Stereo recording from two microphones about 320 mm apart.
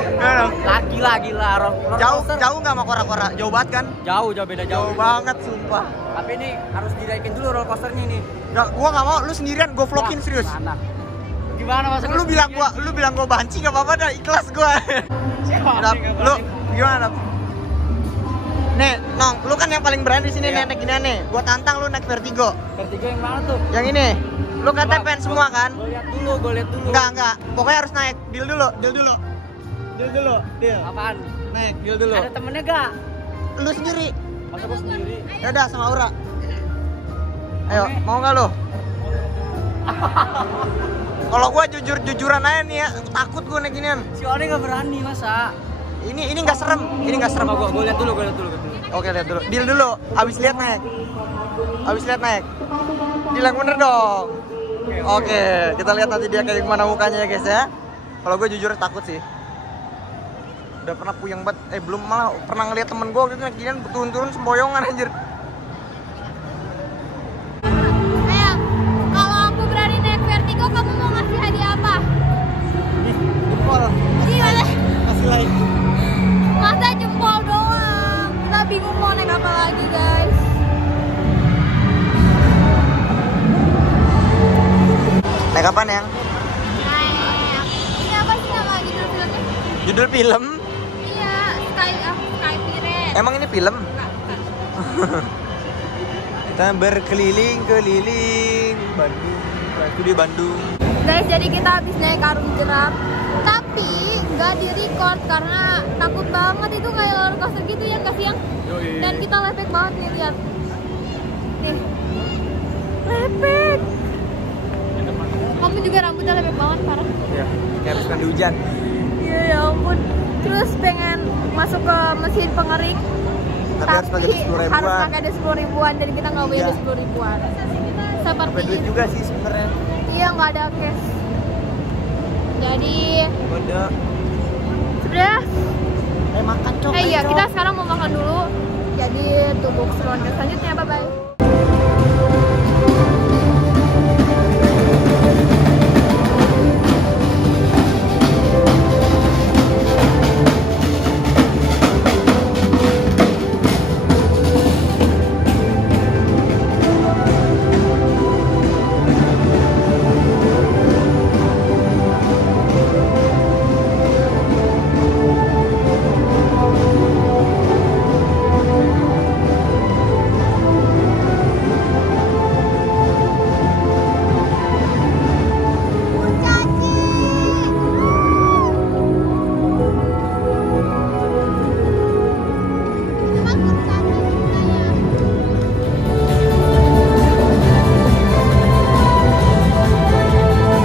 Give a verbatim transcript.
Lagi lah gila. Jauh jauh nggak sama kora-kora? Jauh banget kan? Jauh jauh beda jauh. Jauh banget sumpah. Tapi ini harus dinaikin dulu roller coasternya nih. Nggak, gua nggak mau. Lu sendirian gua vlogin serius. Mana? Gimana mas? Lu bilang gua, lu bilang gua banci nggak apa-apa dah, ikhlas gua. Dap, lu gimana? Dap? Nih, Nong, lu kan yang paling berani di sini iya. Nih naik gini nih. Gua tantang lu naik Vertigo. Vertigo yang mana tuh? Yang ini. Lu katanya pengen semua kan? Gua lihat dulu, gua lihat dulu. Enggak, enggak. Pokoknya harus naik. Deal dulu, deal dulu. Deal dulu, deal. Apaan? Naik, deal dulu. Ada temennya gak? Lu sendiri. Masa gua sendiri? Ya udah sama Aura. Ayo, okay. Mau nggak lu? Kalau gua jujur-jujuran aja nih ya, takut gua naik ginian. Si Ode nggak berani masa. Ini ini nggak serem, ini nggak serem. Gua gua lihat dulu, gua lihat dulu. Oke, lihat dulu. Deal dulu. Abis lihat naik. Abis lihat naik. Deal yang bener dong. Oke, Oke. Kita lihat nanti dia kayak gimana mukanya ya guys ya. Kalau gue jujur takut sih. Udah pernah puyeng banget. Eh belum malah pernah ngeliat temen gue waktu itu naik ginian turun-turun semboyongan anjir. Sayang, kalau aku berani naik Vertigo, kamu mau ngasih hadiah apa? Nih, jempol. Gimana? Kasih like. Masa jempol doang? Kita bingung mau naik apa lagi guys. Naik apaan yang? Naik. Ini apa sih nama judul filmnya? Judul film? Iya, Sky uh, Sky Pirate. Emang ini film? Enggak, bukan. Kita berkeliling-keliling Bandung, itu di Bandung. Guys, jadi kita habis naik karung jeram, tapi nggak di record karena takut banget itu kayak roller coaster gitu ya nggak sih yang? Dan kita lepek banget nih lihat. Nih, lepek. Kamu juga rambutnya lepek banget parah. Iya, kayak habis mandi hujan. Iya ya ampun. Terus pengen masuk ke mesin pengering. Tapi, tapi harus pakai sepuluh ribuan. Harus pakai ada sepuluh ribuan dan kita nggak punya sepuluh ribuan. Seperti itu. Duit juga sih sebenarnya. Iya nggak ada cash. Jadi. Ada. Sebenarnya. Eh makan cok. Eh iya kita sekarang mau makan dulu. Jadi tunggu keseruan selanjutnya. Bye bye.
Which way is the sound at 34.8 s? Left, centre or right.
Left.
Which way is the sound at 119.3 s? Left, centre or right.
Centre.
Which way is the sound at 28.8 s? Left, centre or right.
Centre.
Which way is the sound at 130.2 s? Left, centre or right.
Centre.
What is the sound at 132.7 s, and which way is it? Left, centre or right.
Speech, centre.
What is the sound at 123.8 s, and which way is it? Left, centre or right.
Speech, centre.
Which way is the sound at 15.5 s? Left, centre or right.
Right.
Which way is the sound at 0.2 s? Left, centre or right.
Centre.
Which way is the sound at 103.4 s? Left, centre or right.
Centre.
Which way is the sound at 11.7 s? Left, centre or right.
Centre.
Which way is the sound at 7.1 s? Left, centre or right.
Centre.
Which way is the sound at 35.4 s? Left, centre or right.
Centre.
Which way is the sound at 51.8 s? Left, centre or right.
Centre.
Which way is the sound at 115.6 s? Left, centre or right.
Right.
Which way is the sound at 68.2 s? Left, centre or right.
Centre.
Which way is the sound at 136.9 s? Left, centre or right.
Centre.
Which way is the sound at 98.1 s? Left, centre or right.
Left.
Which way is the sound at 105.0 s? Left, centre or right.
Centre.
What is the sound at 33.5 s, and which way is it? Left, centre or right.
Speech, centre.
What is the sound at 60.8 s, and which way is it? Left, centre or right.
Speech, centre.